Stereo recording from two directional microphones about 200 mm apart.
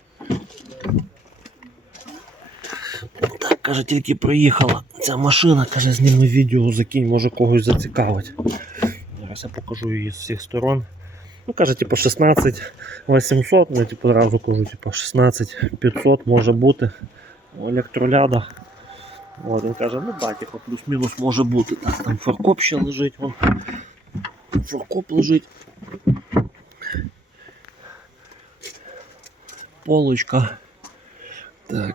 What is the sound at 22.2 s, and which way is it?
Speech, 30° right (ahead or behind).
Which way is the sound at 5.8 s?
45° right (ahead or behind).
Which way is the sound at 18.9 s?
30° right (ahead or behind).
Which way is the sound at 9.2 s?
30° right (ahead or behind).